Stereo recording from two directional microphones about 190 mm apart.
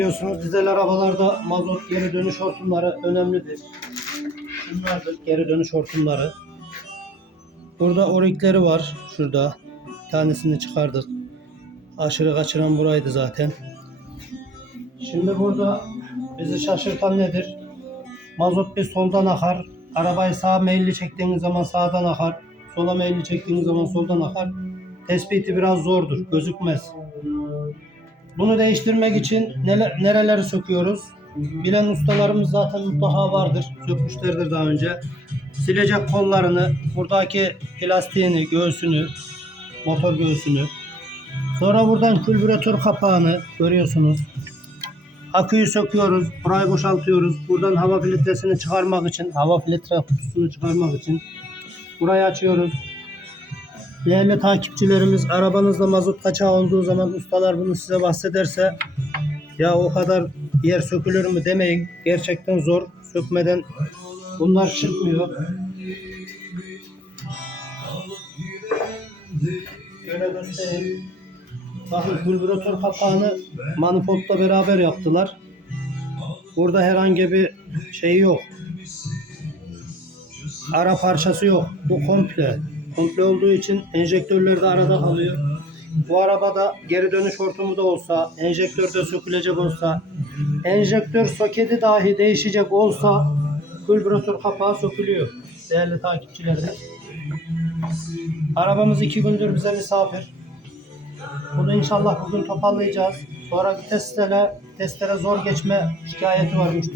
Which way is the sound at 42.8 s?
40° right (ahead or behind).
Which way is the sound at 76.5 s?
50° right (ahead or behind).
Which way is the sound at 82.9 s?
35° right (ahead or behind).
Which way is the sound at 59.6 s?
5° right (ahead or behind).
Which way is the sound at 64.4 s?
20° right (ahead or behind).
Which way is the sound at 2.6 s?
20° right (ahead or behind).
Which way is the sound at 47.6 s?
10° left (ahead or behind).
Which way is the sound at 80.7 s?
50° right (ahead or behind).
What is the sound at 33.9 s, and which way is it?
A man's voice, 20° right (ahead or behind).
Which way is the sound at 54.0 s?
25° right (ahead or behind).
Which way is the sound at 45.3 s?
30° right (ahead or behind).